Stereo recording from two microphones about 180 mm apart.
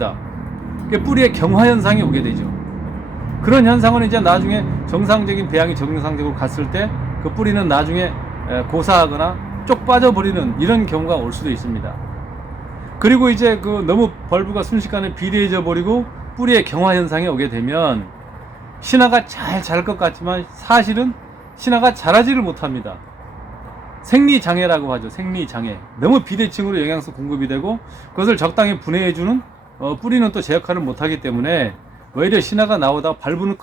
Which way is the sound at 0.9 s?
15° right (ahead or behind).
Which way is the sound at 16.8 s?
15° right (ahead or behind).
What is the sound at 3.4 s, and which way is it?
Speech, 15° right (ahead or behind).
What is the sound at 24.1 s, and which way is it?
Speech, 15° right (ahead or behind).